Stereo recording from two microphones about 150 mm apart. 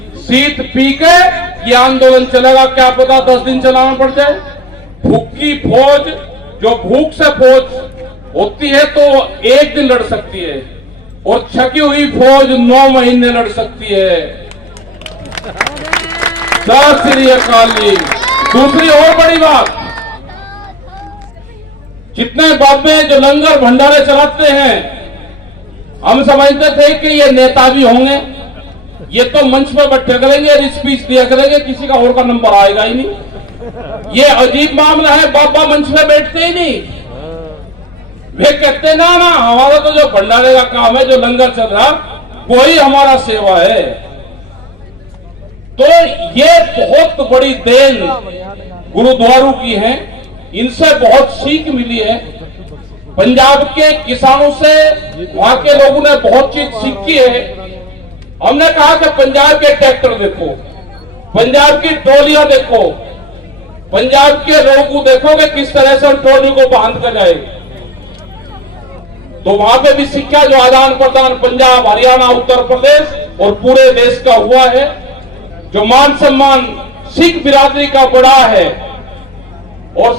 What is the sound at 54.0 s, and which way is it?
A man's voice, 40° right (ahead or behind).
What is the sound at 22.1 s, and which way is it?
A man's voice, 40° right (ahead or behind).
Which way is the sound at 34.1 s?
40° right (ahead or behind).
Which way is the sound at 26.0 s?
40° right (ahead or behind).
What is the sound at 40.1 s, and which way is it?
A man's voice, 40° right (ahead or behind).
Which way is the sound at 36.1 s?
40° right (ahead or behind).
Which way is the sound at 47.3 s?
40° right (ahead or behind).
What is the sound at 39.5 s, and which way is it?
A man's voice, 40° right (ahead or behind).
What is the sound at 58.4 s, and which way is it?
A man's voice, 40° right (ahead or behind).